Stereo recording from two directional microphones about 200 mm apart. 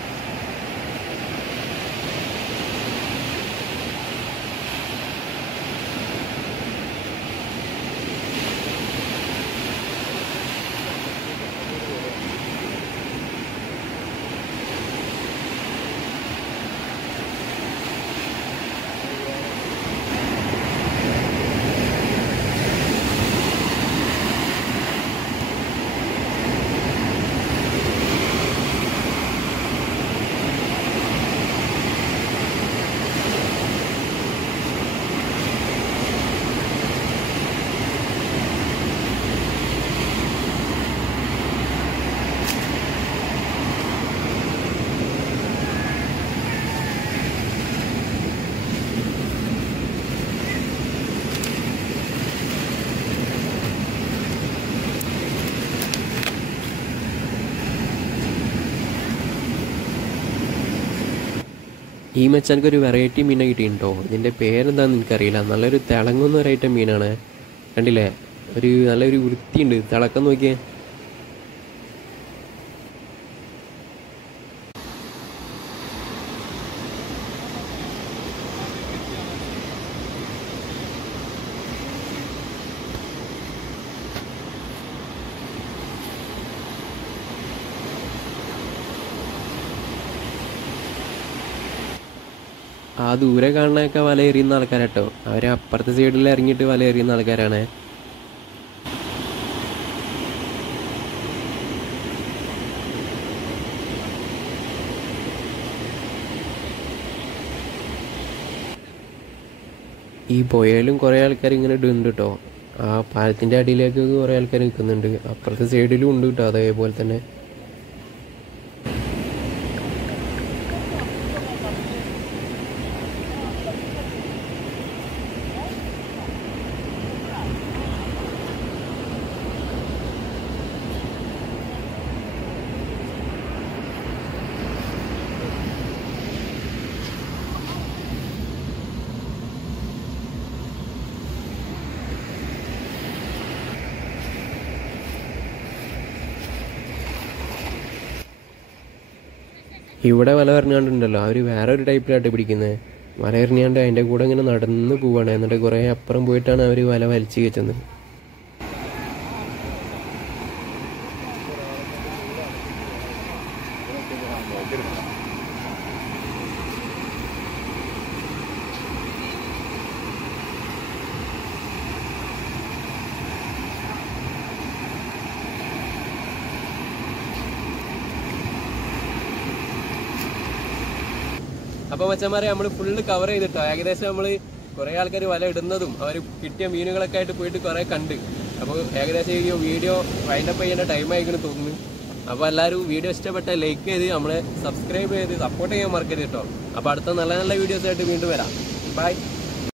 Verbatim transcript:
ഈ മച്ചാനക്ക് ഒരു വെറൈറ്റി മീനെ കിട്ടിയിട്ടുണ്ടോ. ഇതിൻ്റെ പേരെന്താണെന്ന് എനിക്കറിയില്ല. നല്ലൊരു തിളങ്ങുന്ന ഒരൈറ്റ മീനാണ്. കണ്ടില്ലേ, ഒരു നല്ലൊരു വൃത്തിയുണ്ട്. തിളക്കം നോക്കിയേ. ആ ദൂരെ കാണാനൊക്കെ വല എറിയുന്ന ആൾക്കാരാട്ടോ. അവർ അപ്പുറത്തെ സൈഡിൽ ഇറങ്ങിയിട്ട് വല എറിയുന്ന ആൾക്കാരാണ്. ഈ പുഴയിലും കുറേ ആൾക്കാർ ഇങ്ങനെ ഇടുന്നുണ്ട് കേട്ടോ. ആ പാലത്തിൻ്റെ അടിയിലേക്ക് കുറേ ആൾക്കാർ നിൽക്കുന്നുണ്ട്. അപ്പുറത്തെ സൈഡിലും ഉണ്ട് കേട്ടോ അതേപോലെ തന്നെ. ഇവിടെ വല എറിഞ്ഞാണ്ടുണ്ടല്ലോ, അവർ വേറെ ഒരു ടൈപ്പിലായിട്ട് പിടിക്കുന്നത്. വല എറിഞ്ഞാണ്ട് അതിൻ്റെ കൂടെ ഇങ്ങനെ നടന്ന് പോവാണ്. എന്നിട്ട് കുറേ അപ്പുറം പോയിട്ടാണ് അവർ വല വലിച്ചു കയറ്റുന്നത്. അപ്പോൾ മച്ചന്മാരെ നമ്മൾ ഫുള്ള് കവർ ചെയ്തിട്ടോ. ഏകദേശം നമ്മൾ കുറേ ആൾക്കാർ വല ഇടുന്നതും അവർ കിട്ടിയ മീനുകളൊക്കെ ആയിട്ട് പോയിട്ട് കുറേ കണ്ട്. അപ്പോൾ ഏകദേശം ഈ വീഡിയോ വൈൻഡപ്പ് ചെയ്യേണ്ട ടൈം ആയിക്കുന്നു തോന്നുന്നു. അപ്പോൾ എല്ലാവരും വീഡിയോ ഇഷ്ടപ്പെട്ട ലൈക്ക് ചെയ്ത് നമ്മളെ സബ്സ്ക്രൈബ് ചെയ്ത് സപ്പോർട്ട് ചെയ്യാൻ മറക്കരുത് കേട്ടോ. അപ്പോൾ അടുത്ത നല്ല നല്ല വീഡിയോസ് ആയിട്ട് വീണ്ടും വരാം. ബൈ.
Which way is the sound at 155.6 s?
40° right (ahead or behind).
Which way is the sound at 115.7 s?
40° right (ahead or behind).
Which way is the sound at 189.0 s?
5° left (ahead or behind).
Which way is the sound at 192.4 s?
5° left (ahead or behind).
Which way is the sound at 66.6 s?
45° right (ahead or behind).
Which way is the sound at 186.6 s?
Centre (ahead or behind).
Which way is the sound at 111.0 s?
45° right (ahead or behind).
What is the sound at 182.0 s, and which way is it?
Speech, centre (ahead or behind).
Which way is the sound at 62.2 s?
45° right (ahead or behind).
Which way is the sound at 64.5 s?
45° right (ahead or behind).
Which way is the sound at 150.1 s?
45° right (ahead or behind).